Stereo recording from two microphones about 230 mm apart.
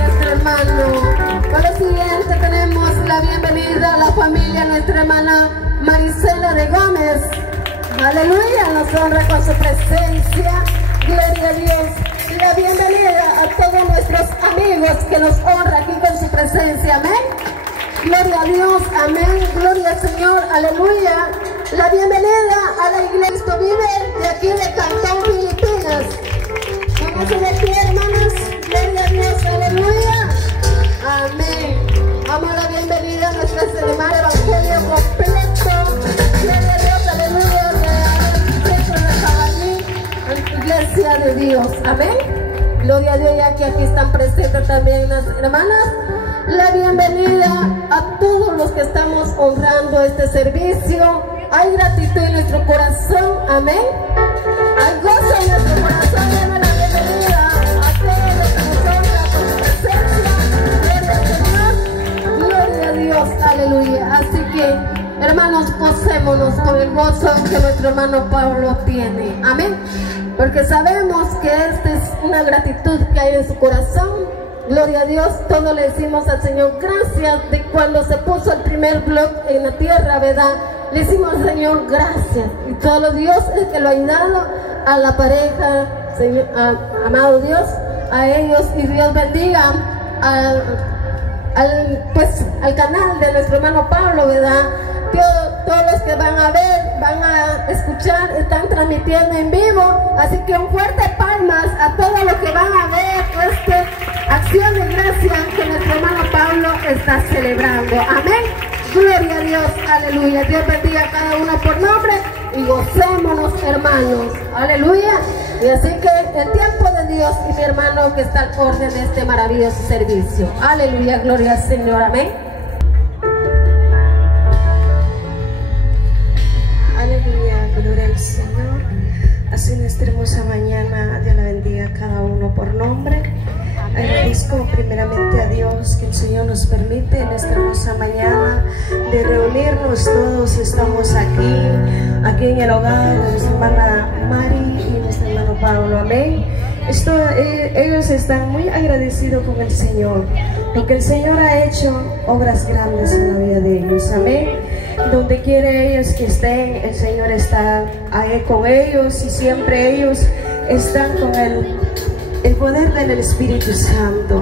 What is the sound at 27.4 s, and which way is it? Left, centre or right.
Music, right.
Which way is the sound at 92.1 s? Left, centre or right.
Centre.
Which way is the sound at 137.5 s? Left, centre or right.
Centre.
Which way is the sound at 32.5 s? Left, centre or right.
Centre.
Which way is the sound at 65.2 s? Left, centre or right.
Centre.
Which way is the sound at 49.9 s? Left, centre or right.
Centre.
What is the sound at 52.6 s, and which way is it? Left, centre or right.
Music, right.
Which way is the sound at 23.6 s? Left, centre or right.
Centre.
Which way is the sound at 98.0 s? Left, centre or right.
Centre.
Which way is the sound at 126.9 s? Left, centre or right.
Centre.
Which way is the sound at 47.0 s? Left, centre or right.
Centre.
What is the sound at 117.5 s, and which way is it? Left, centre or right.
Speech, centre.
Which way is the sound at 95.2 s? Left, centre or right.
Centre.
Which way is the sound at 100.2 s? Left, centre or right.
Centre.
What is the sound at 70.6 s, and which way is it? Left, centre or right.
A woman's voice, centre.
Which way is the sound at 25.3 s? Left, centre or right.
Centre.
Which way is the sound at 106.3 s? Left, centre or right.
Centre.